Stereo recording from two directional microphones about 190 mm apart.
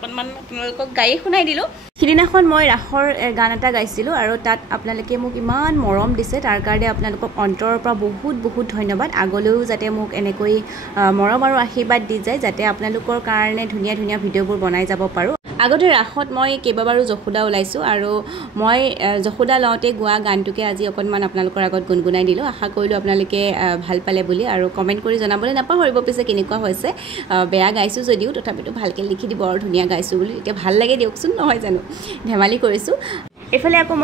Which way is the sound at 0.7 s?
5° right (ahead or behind).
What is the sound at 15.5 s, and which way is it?
Speech, 30° right (ahead or behind).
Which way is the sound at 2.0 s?
25° right (ahead or behind).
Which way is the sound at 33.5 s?
10° right (ahead or behind).